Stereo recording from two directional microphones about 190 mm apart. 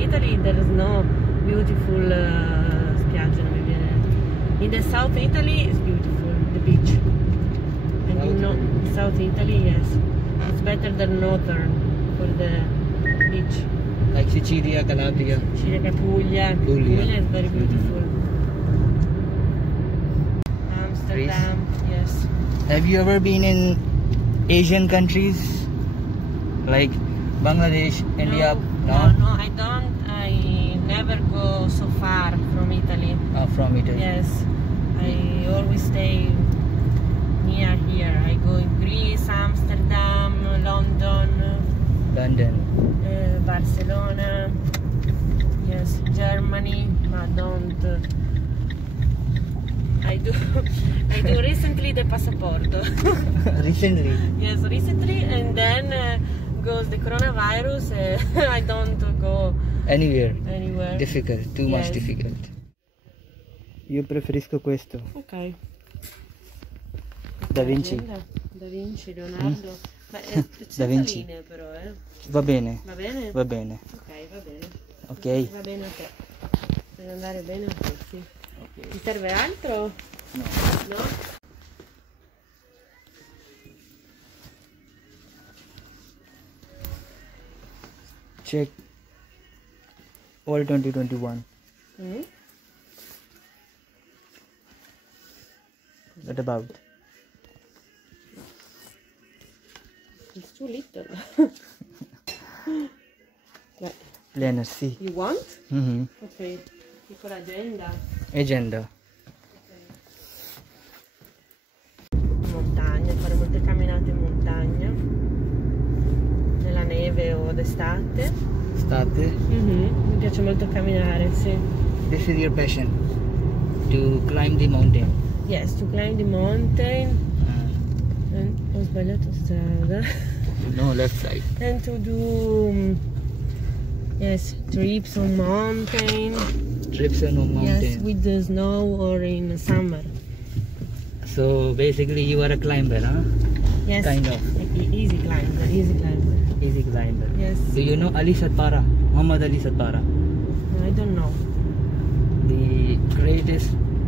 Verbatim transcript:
Italy there is no beautiful uh, spiaggia, non mi viene. In the South Italy is beautiful, the beach. And you know, South Italy, yes, it's better than Northern for the beach. Like Sicilia, Calabria. Sicilia, Puglia. Puglia. Puglia is very beautiful. Mm-hmm. Amsterdam, Greece. Yes. Have you ever been in Asian countries like Bangladesh, no, India? No? no, no, I don't. I never go so far from Italy. Oh, from Italy. Yes, I always stay near here. I go in Greece, Amsterdam, London. London. Uh, Barcelona. Yes, Germany. I don't. Uh, I do. I do recently the passaporto. Recently. Yes, recently, and then uh, goes the coronavirus. Uh, I don't go anywhere. Anywhere. Difficult. Too yes. much difficult. Io preferisco questo. Ok. Da Vinci. Da Vinci, Leonardo. Mm. Beh, è da Vinci. Linee però, eh. Va bene. Va bene? Va bene. Ok, va bene. Ok. Va bene a te. Deve andare bene a te, sì. Okay. Ti serve altro? No. No? Check all twenty twenty-one. Mm? What about? It's too little. But Planner C. You want? Mm-hmm. Okay. Piccola agenda. Agenda. Okay. Montagna, fare molte camminate in montagna. Nella neve o d'estate. Estate? Mm-hmm. Mi piace molto camminare, sì. This is your passion? To climb the mountain? Yes, to climb the mountain. Uh. And, ho sbagliato strada. No, left side. And to do um, yes, trips on mountain. Trips on mountain. Yes, with the snow or in summer. So basically you are a climber, huh? Yes. Kind of. E easy climber, easy climber. Easy climber. Yes. Do you know Ali Satpara? Muhammad Ali Satpara? I don't know. The greatest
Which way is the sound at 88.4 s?
5° left (ahead or behind).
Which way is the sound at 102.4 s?
15° left (ahead or behind).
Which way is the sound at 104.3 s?
10° left (ahead or behind).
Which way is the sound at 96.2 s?
10° left (ahead or behind).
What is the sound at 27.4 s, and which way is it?
Speech, 50° left (ahead or behind).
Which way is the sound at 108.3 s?
5° left (ahead or behind).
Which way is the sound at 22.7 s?
25° left (ahead or behind).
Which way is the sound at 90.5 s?
5° left (ahead or behind).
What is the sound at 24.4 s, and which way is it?
Speech, 40° left (ahead or behind).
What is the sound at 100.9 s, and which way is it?
Speech, 30° left (ahead or behind).